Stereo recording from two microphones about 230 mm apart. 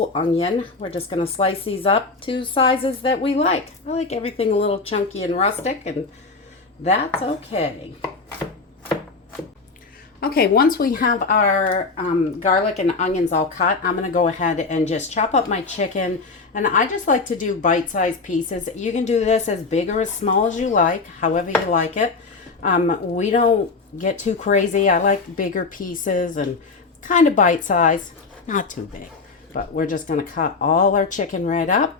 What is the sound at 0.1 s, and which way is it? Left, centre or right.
Speech, left.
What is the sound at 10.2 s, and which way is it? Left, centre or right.
Speech, left.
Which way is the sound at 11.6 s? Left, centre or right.
Left.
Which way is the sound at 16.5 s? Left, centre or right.
Left.